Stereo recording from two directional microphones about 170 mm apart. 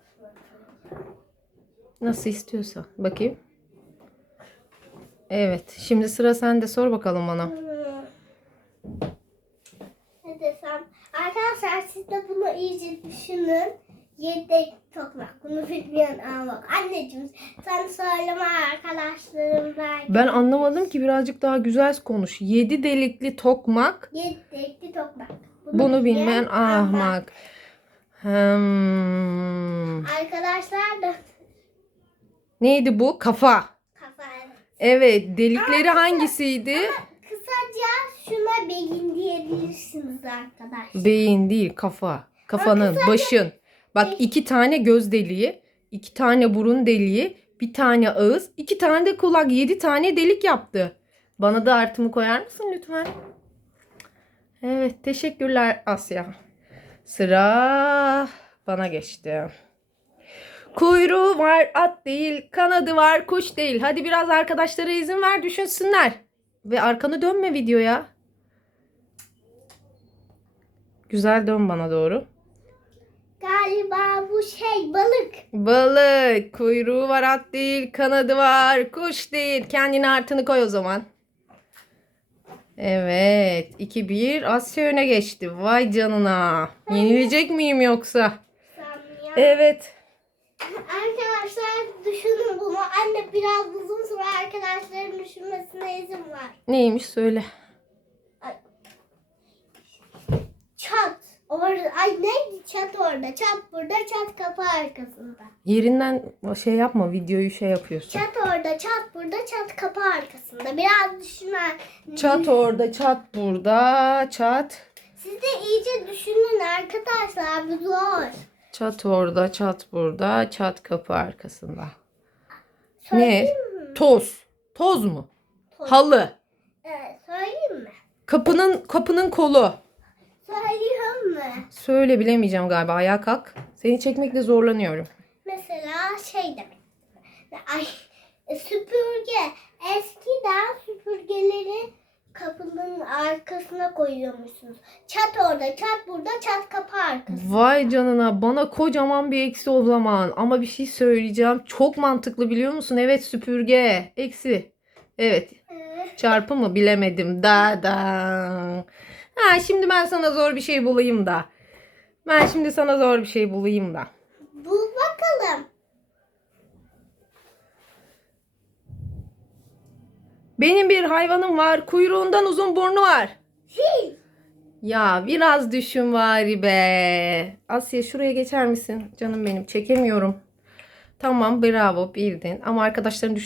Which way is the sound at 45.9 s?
Centre (ahead or behind).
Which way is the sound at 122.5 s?
Centre (ahead or behind).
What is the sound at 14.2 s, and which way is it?
A child's voice, 15° right (ahead or behind).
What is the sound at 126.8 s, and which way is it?
Babbling, 5° right (ahead or behind).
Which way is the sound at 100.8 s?
10° right (ahead or behind).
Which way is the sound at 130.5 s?
15° right (ahead or behind).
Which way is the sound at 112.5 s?
15° right (ahead or behind).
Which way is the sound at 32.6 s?
Centre (ahead or behind).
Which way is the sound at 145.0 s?
Centre (ahead or behind).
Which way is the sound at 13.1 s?
15° right (ahead or behind).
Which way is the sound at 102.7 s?
35° right (ahead or behind).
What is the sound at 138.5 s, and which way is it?
Child singing, centre (ahead or behind).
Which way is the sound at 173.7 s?
15° right (ahead or behind).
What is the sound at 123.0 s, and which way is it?
A child's voice, centre (ahead or behind).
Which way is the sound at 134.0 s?
25° right (ahead or behind).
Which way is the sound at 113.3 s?
Centre (ahead or behind).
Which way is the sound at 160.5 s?
5° right (ahead or behind).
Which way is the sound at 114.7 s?
Centre (ahead or behind).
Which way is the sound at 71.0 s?
Centre (ahead or behind).